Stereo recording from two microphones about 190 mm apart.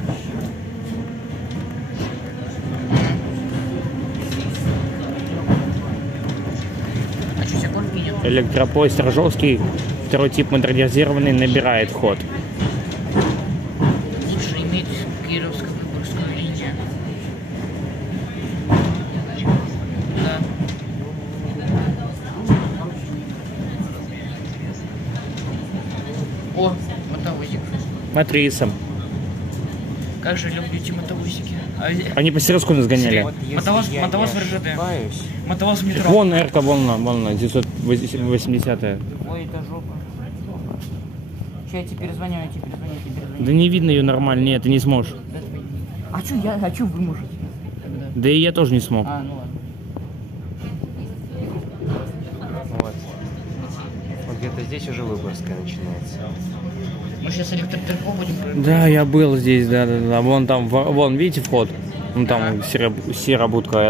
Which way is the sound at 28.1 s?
60° right (ahead or behind).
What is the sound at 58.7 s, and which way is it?
Speech, 50° right (ahead or behind).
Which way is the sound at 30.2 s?
65° left (ahead or behind).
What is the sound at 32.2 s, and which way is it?
Speech, 45° right (ahead or behind).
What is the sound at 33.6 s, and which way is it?
Speech, 60° left (ahead or behind).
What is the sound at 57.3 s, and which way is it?
Speech, 65° left (ahead or behind).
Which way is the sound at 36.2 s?
40° right (ahead or behind).